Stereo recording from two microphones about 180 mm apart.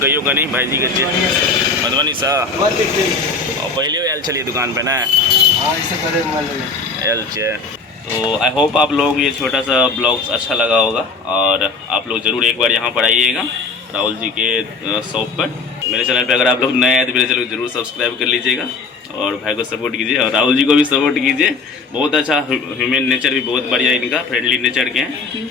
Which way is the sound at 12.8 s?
5° right (ahead or behind).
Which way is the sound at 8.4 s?
5° right (ahead or behind).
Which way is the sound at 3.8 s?
20° right (ahead or behind).